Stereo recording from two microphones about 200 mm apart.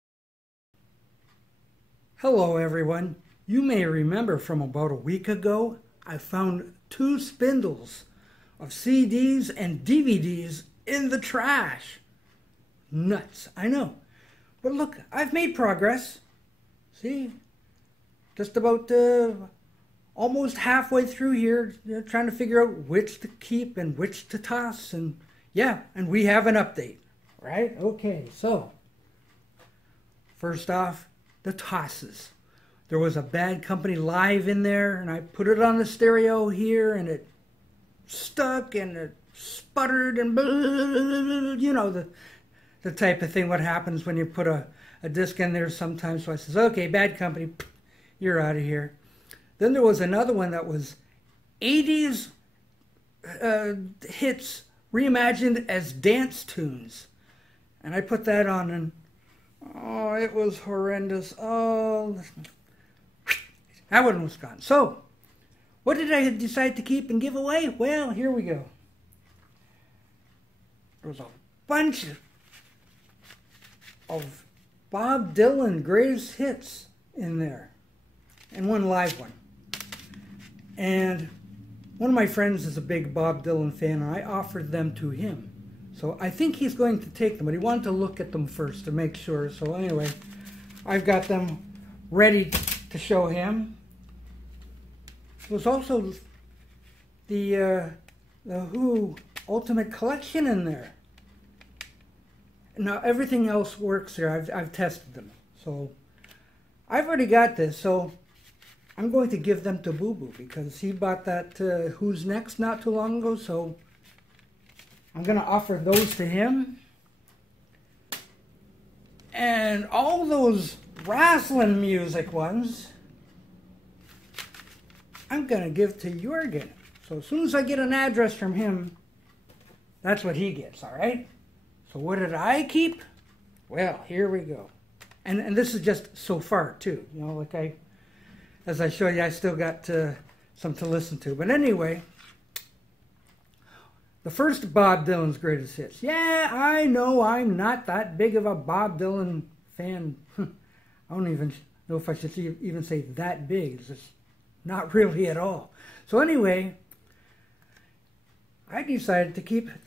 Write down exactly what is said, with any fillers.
Hello everyone. You may remember from about a week ago, I found two spindles of C Ds and D V Ds in the trash. Nuts, I know. But look, I've made progress. See? Just about uh, almost halfway through here, you know, trying to figure out which to keep and which to toss. And yeah, and we have an update, right? Okay, so first off, the tosses. There was a Bad Company Live in there, and I put it on the stereo here, and it stuck, and it sputtered, and blah, you know, the the type of thing what happens when you put a, a disc in there sometimes. So I says, okay, Bad Company, you're out of here. Then there was another one that was eighties uh, hits reimagined as dance tunes, and I put that on, and oh, it was horrendous. Oh, that one was gone. So, what did I decide to keep and give away? Well, here we go. There was a bunch of Bob Dylan greatest hits in there, and one live one. And one of my friends is a big Bob Dylan fan, and I offered them to him. So I think he's going to take them, but he wanted to look at them first to make sure. So anyway, I've got them ready to show him. There was also the, uh, the Who Ultimate Collection in there. Now everything else works there. I've, I've tested them. So I've already got this, so I'm going to give them to Boo Boo because he bought that uh, Who's Next not too long ago, so I'm going to offer those to him. And all those wrestling music ones, I'm going to give to Jurgen. So as soon as I get an address from him, that's what he gets, all right? So what did I keep? Well, here we go. And, and this is just so far, too. You know, like I, as I show you, I still got uh, some to listen to. But anyway, the first Bob Dylan's greatest hits. Yeah, I know I'm not that big of a Bob Dylan fan. I don't even know if I should even say that big. It's just not really at all. So anyway, I decided to keep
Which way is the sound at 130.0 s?
5° left (ahead or behind).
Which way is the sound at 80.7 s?
Centre (ahead or behind).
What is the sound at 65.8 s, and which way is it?
Speech, centre (ahead or behind).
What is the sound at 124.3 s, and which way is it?
Speech, centre (ahead or behind).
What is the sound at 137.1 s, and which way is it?
A man's voice, 5° left (ahead or behind).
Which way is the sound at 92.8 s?
Centre (ahead or behind).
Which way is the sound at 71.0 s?
Centre (ahead or behind).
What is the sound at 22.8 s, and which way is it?
A woman's voice, centre (ahead or behind).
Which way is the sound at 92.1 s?
15° left (ahead or behind).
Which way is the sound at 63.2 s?
Centre (ahead or behind).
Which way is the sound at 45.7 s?
Centre (ahead or behind).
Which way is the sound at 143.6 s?
5° left (ahead or behind).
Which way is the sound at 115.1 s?
15° left (ahead or behind).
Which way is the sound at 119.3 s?
5° left (ahead or behind).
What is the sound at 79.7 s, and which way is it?
Typing, centre (ahead or behind).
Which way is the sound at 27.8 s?
25° left (ahead or behind).